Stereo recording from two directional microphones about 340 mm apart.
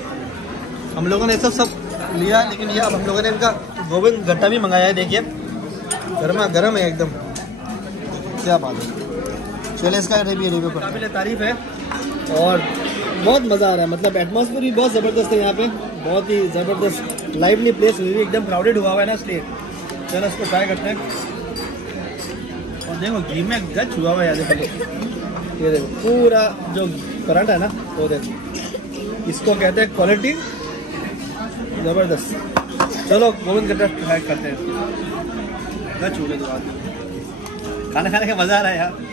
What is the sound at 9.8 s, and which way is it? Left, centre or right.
A man's voice, centre.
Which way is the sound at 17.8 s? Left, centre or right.
Centre.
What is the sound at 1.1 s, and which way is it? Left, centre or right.
A man's voice, centre.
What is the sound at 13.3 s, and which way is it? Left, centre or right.
Speech, centre.